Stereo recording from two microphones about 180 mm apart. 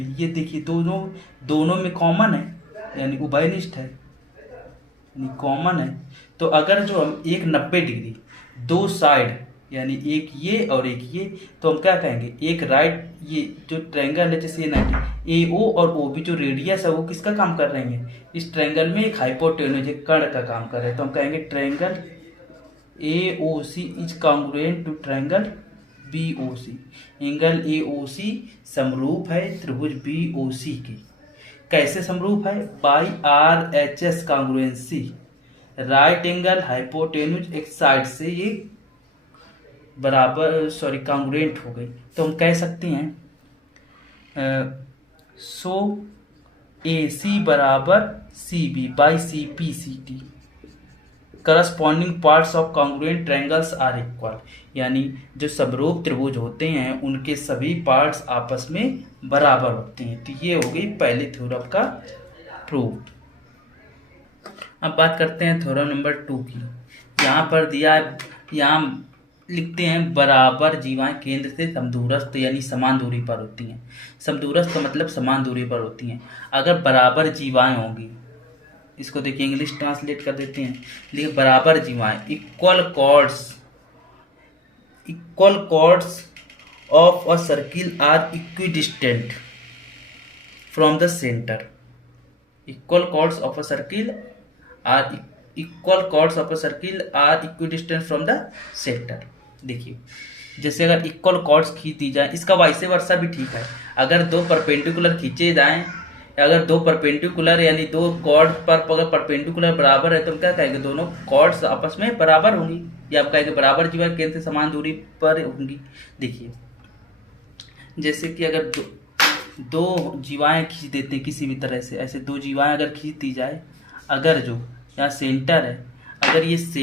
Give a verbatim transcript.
ये देखिए दोनों दोनों में कॉमन है, यानी उभयनिष्ठ है, यानी कॉमन है। तो अगर जो हम एक नब्बे डिग्री दो साइड यानी एक ये और एक ये, तो हम क्या कहेंगे, एक राइट ये जो ट्रायंगल है जैसे नाइन्टी ए ओ और ओ बी जो रेडियस है वो किसका काम कर रहे हैं, इस ट्रायंगल में एक हाइपोटेन्यूज कर्ण का काम कर रहे हैं। तो हम कहेंगे triangle A O C is congruent to triangle B O C. Angle A ओ सी समरूप है त्रिभुज बी ओ सी की। कैसे समरूप है, by R H S congruency, right angle hypotenuse एक साइड से ये बराबर सॉरी कॉन्ग्रुएंट हो गई। तो हम कह सकते हैं सो ए सी बराबर C B by C P C T, corresponding parts of congruent triangles are equal, यानी जो समरूप त्रिभुज होते हैं उनके सभी पार्ट्स आपस में बराबर होते हैं। तो ये हो गई पहली थ्योरम का प्रूफ। अब बात करते हैं थ्योरम नंबर टू की। यहाँ पर दिया, यहाँ लिखते हैं बराबर जीवाएं केंद्र से समदूरस्थ यानी समान दूरी पर होती हैं। समदूरस्थ का मतलब समान दूरी पर होती हैं। अगर बराबर जीवाएं होंगी, इसको देखिए इंग्लिश ट्रांसलेट कर देते हैं, देखिए बराबर जीवाएं equal chords equal chords of a circle are equidistant from the centre. Equal chords of a circle are equal chords of a circle are equidistant from the centre. देखिए जैसे अगर इक्वल कॉर्ड्स खींच दी जाए, इसका वाइसे वर्सा भी ठीक है। अगर दो परपेंडिकुलर खींचे जाएं, अगर दो परपेंडिकुलर यानी दो कॉर्ड पर अगर परपेंडिकुलर बराबर है तो हम क्या कहेंगे, दोनों कॉर्ड्स आपस में बराबर होंगी, या आप कहेंगे बराबर जीवाएं केंद्र से समान दूरी पर होंगी। देखिए जैसे कि अगर दो दो जीवाएं खींच देते हैं किसी भी तरह से, ऐसे दो जीवाएं अगर खींच दी जाए, अगर जो यहाँ सेंटर है, अगर ये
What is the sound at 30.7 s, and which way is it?
A man's voice, 50° left (ahead or behind).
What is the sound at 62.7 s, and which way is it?
Speech, 30° left (ahead or behind).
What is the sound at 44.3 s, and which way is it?
Speech, 30° left (ahead or behind).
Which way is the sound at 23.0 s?
30° left (ahead or behind).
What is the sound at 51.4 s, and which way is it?
Speech, 30° left (ahead or behind).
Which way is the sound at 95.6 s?
45° left (ahead or behind).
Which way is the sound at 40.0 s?
45° left (ahead or behind).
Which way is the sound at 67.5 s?
45° left (ahead or behind).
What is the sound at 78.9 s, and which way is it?
Speech, 40° left (ahead or behind).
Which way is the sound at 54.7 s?
30° left (ahead or behind).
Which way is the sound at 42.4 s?
40° left (ahead or behind).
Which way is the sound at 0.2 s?
35° left (ahead or behind).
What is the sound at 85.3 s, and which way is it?
Speech, 45° left (ahead or behind).